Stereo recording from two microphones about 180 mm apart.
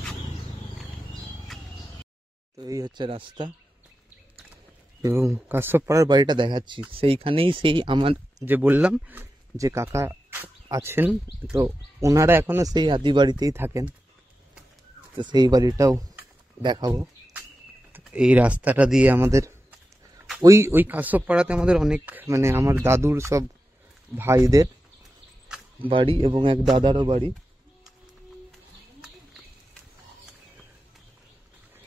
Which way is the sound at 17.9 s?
5° right (ahead or behind).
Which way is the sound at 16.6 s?
25° right (ahead or behind).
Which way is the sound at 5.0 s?
15° right (ahead or behind).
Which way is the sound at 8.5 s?
10° right (ahead or behind).